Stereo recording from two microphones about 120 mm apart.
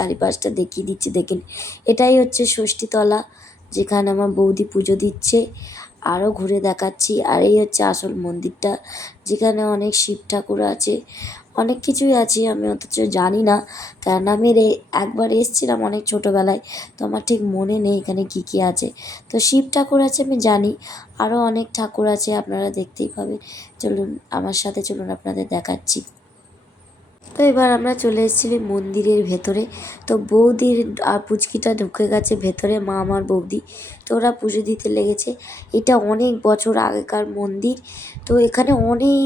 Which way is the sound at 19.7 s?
30° left (ahead or behind).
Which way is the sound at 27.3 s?
20° left (ahead or behind).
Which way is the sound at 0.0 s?
25° left (ahead or behind).